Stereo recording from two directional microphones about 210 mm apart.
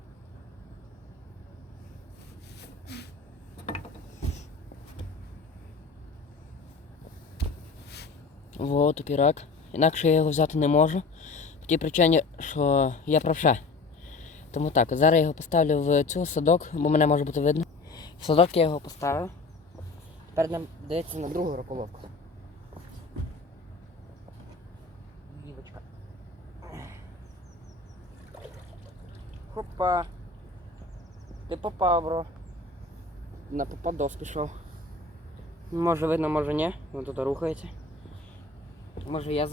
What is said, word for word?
Во, такий рак. Інакше я його взяти не можу. По тій причині, що я правша. Тому так, зараз я його поставлю в цю садок, бо мене може бути видно. В садок я його поставив. Тепер нам дається на другу раколовку. Дівочка. Хопа. Ти попав, бро. На попадос пішов. Може видно, може ні. Ось тут рухається. Може я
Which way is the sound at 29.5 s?
20° right (ahead or behind).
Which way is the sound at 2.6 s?
50° left (ahead or behind).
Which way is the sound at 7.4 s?
50° left (ahead or behind).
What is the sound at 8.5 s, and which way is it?
Speech, 35° left (ahead or behind).